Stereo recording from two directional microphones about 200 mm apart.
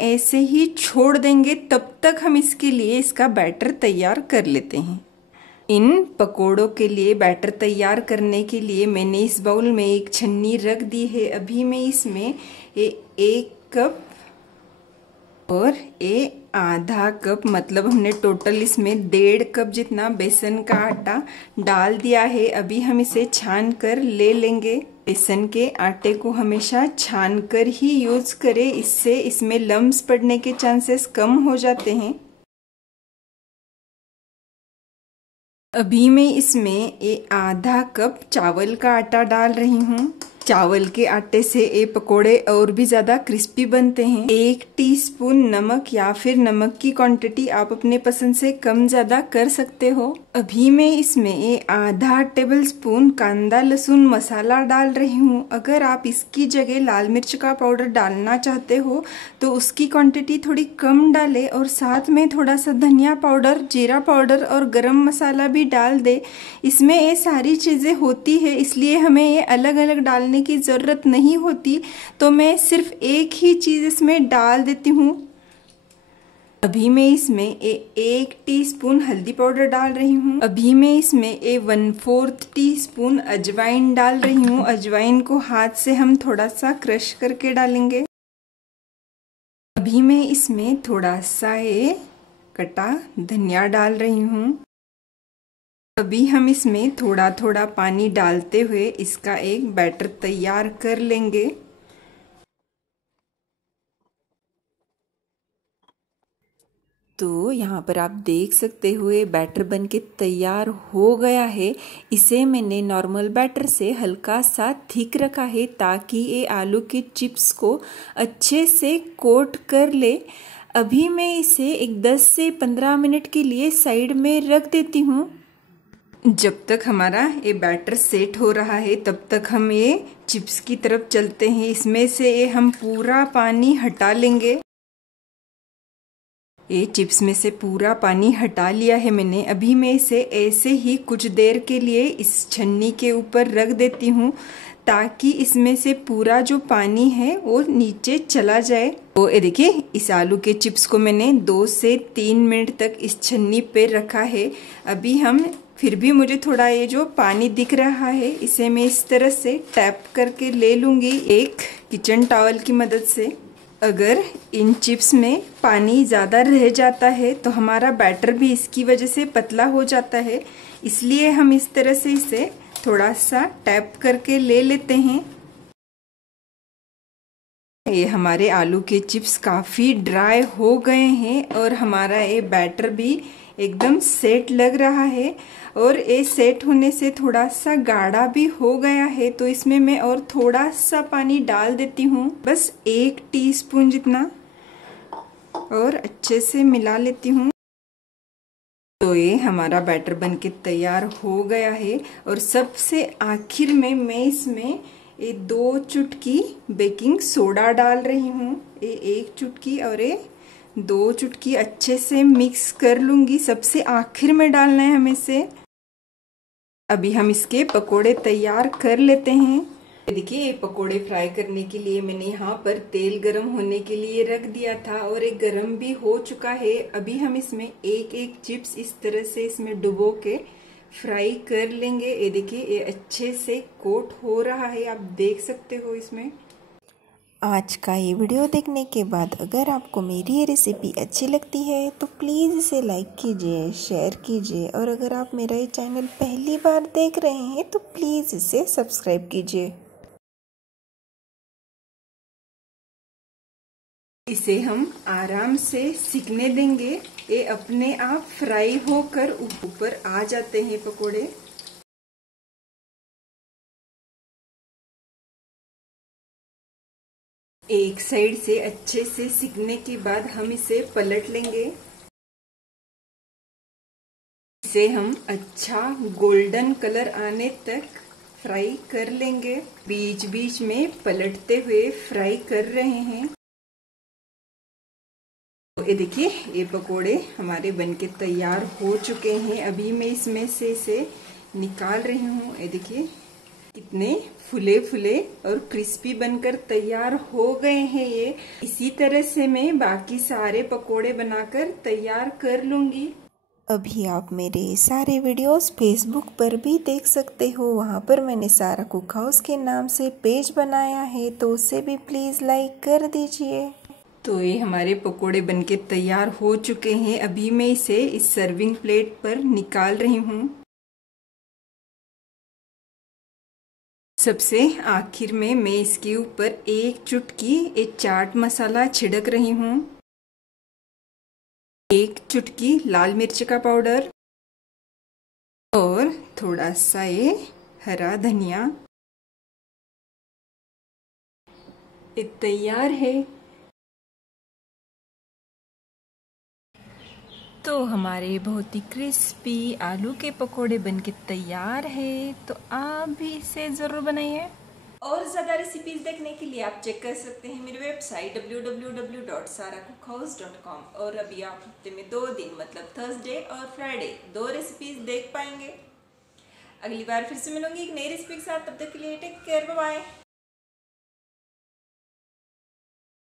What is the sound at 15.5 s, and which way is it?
A woman's voice, 50° left (ahead or behind).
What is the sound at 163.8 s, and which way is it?
Speech, 45° left (ahead or behind).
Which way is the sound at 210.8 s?
45° left (ahead or behind).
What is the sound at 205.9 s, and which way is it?
A woman's voice, 40° left (ahead or behind).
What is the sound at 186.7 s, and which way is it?
A woman's voice, 40° left (ahead or behind).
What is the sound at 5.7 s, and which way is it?
A woman's voice, 45° left (ahead or behind).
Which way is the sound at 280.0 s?
50° right (ahead or behind).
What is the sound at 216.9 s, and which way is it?
Speech, 35° left (ahead or behind).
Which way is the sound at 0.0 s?
55° left (ahead or behind).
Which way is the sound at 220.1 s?
40° right (ahead or behind).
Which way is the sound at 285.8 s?
45° right (ahead or behind).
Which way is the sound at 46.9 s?
45° left (ahead or behind).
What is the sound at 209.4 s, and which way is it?
A woman's voice, 40° left (ahead or behind).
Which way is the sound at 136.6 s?
45° left (ahead or behind).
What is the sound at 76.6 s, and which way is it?
A woman's voice, 45° left (ahead or behind).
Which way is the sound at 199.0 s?
40° left (ahead or behind).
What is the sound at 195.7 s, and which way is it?
A woman's voice, 45° left (ahead or behind).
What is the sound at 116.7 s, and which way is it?
Speech, 30° right (ahead or behind).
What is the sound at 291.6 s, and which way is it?
Speech, 55° right (ahead or behind).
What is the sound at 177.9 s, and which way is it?
A woman's voice, 45° left (ahead or behind).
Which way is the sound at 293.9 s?
50° right (ahead or behind).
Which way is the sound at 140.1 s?
50° left (ahead or behind).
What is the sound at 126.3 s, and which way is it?
Speech, 50° left (ahead or behind).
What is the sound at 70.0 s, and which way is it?
A woman's voice, 60° left (ahead or behind).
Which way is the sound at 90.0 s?
50° left (ahead or behind).